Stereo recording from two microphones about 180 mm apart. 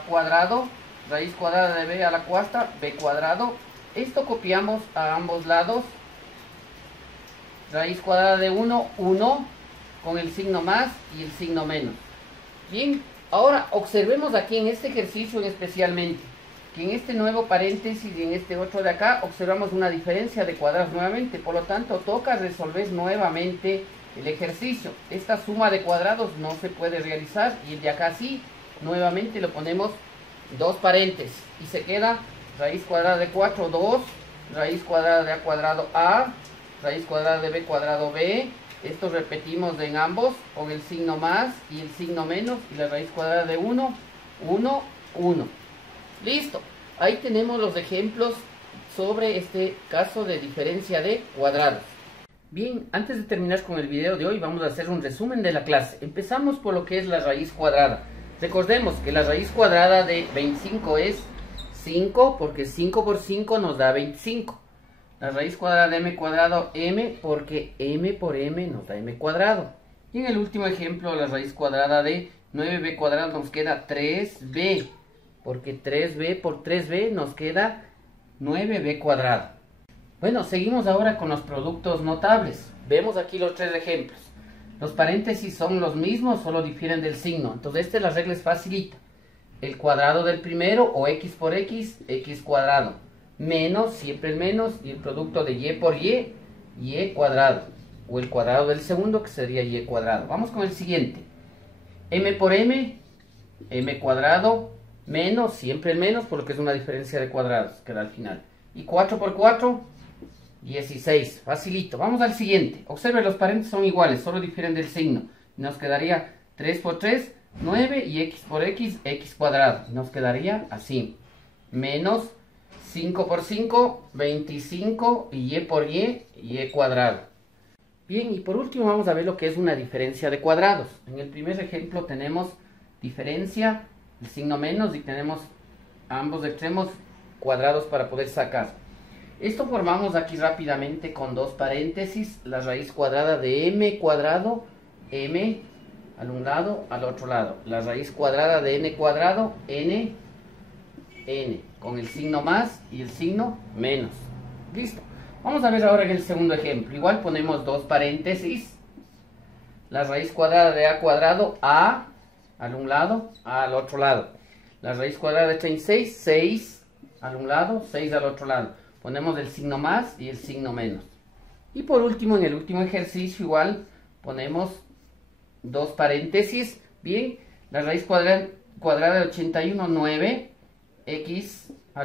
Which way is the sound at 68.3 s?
10° right (ahead or behind).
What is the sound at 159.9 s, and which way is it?
Speech, 10° right (ahead or behind).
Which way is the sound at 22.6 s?
10° right (ahead or behind).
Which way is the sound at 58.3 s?
15° right (ahead or behind).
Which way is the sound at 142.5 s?
15° right (ahead or behind).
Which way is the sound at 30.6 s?
25° right (ahead or behind).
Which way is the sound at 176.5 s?
15° right (ahead or behind).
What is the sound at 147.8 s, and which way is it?
Speech, 15° right (ahead or behind).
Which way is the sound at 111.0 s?
15° right (ahead or behind).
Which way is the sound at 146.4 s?
5° left (ahead or behind).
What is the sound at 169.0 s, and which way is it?
Speech, 10° right (ahead or behind).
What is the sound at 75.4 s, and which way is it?
Speech, 10° right (ahead or behind).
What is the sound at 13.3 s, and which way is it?
A woman's voice, 25° right (ahead or behind).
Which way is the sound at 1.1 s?
15° right (ahead or behind).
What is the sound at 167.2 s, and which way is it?
Speech, 5° left (ahead or behind).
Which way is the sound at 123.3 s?
Centre (ahead or behind).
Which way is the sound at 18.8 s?
10° right (ahead or behind).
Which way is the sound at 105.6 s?
20° right (ahead or behind).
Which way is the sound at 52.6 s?
10° right (ahead or behind).